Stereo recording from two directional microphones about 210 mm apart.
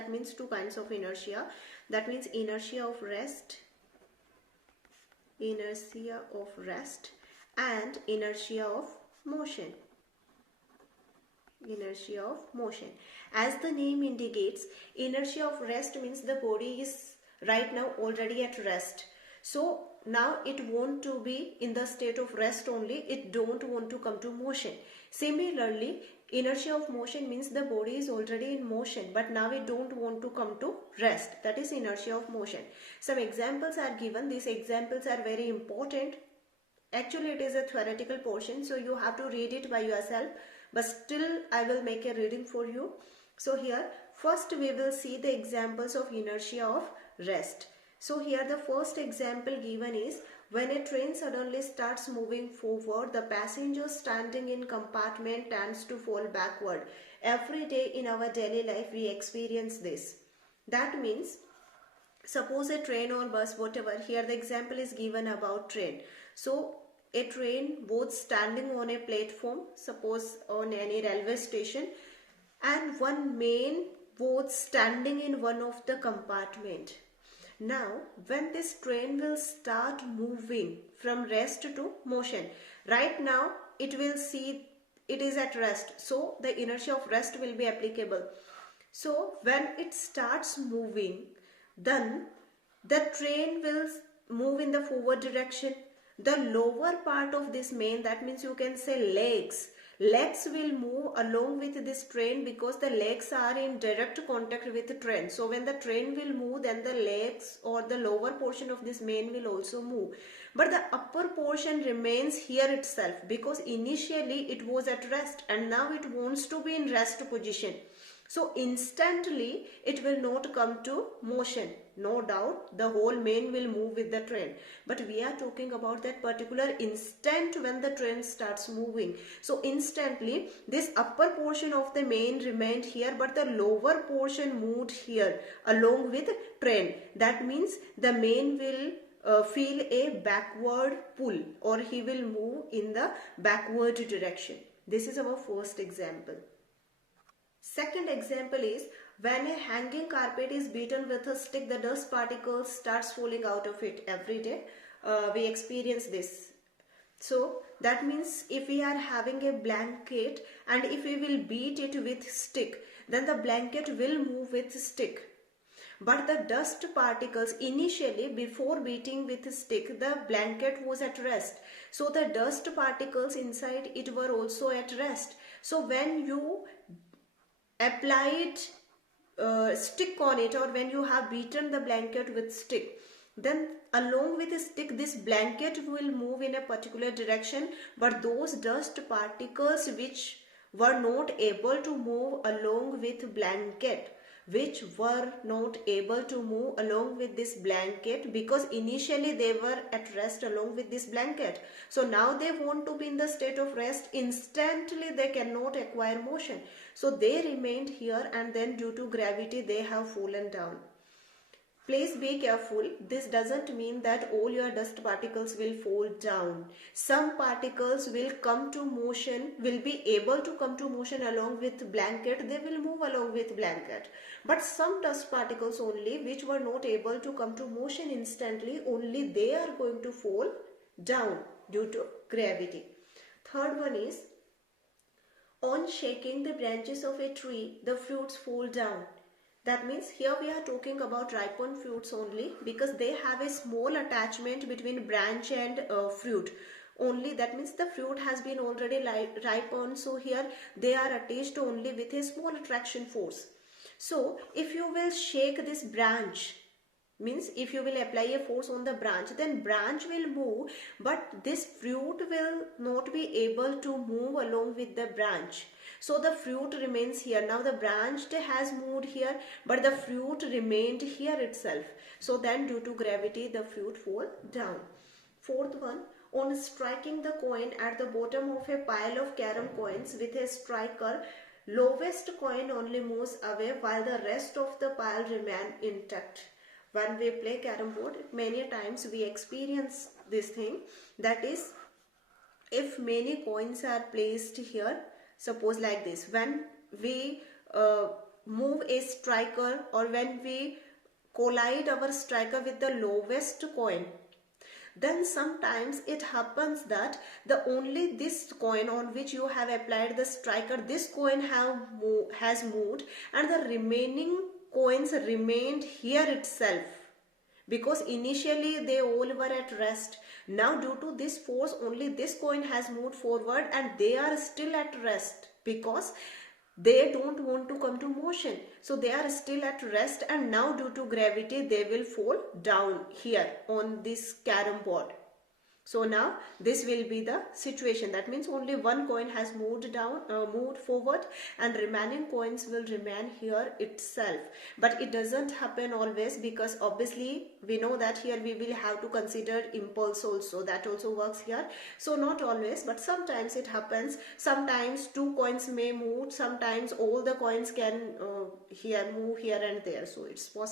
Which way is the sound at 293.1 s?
50° left (ahead or behind).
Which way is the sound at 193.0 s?
40° left (ahead or behind).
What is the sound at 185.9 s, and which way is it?
Speech, 45° left (ahead or behind).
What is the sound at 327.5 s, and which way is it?
A woman's voice, 40° left (ahead or behind).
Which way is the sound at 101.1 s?
45° left (ahead or behind).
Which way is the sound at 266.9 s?
45° left (ahead or behind).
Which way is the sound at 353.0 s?
40° left (ahead or behind).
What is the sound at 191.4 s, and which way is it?
Speech, 45° left (ahead or behind).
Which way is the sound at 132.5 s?
50° left (ahead or behind).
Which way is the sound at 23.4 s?
45° left (ahead or behind).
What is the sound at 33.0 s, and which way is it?
A woman's voice, 45° left (ahead or behind).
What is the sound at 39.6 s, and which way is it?
A woman's voice, 40° left (ahead or behind).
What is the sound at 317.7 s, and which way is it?
Speech, 45° left (ahead or behind).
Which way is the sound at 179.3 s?
50° left (ahead or behind).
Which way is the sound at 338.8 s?
50° left (ahead or behind).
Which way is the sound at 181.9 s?
40° left (ahead or behind).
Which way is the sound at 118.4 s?
45° left (ahead or behind).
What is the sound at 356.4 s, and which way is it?
A woman's voice, 50° left (ahead or behind).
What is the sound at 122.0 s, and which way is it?
A woman's voice, 50° left (ahead or behind).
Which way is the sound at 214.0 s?
40° left (ahead or behind).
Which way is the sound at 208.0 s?
45° left (ahead or behind).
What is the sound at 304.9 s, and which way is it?
A woman's voice, 45° left (ahead or behind).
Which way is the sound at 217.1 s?
40° left (ahead or behind).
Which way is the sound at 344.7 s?
40° left (ahead or behind).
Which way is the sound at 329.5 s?
45° left (ahead or behind).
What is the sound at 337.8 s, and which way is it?
Speech, 45° left (ahead or behind).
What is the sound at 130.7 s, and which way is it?
A woman's voice, 50° left (ahead or behind).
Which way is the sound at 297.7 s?
50° left (ahead or behind).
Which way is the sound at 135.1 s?
45° left (ahead or behind).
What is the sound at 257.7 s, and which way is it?
Speech, 45° left (ahead or behind).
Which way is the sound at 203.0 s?
40° left (ahead or behind).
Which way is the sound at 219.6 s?
40° left (ahead or behind).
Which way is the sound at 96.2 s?
50° left (ahead or behind).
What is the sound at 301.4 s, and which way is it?
A woman's voice, 45° left (ahead or behind).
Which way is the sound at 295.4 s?
50° left (ahead or behind).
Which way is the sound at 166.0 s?
45° left (ahead or behind).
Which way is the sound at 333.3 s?
45° left (ahead or behind).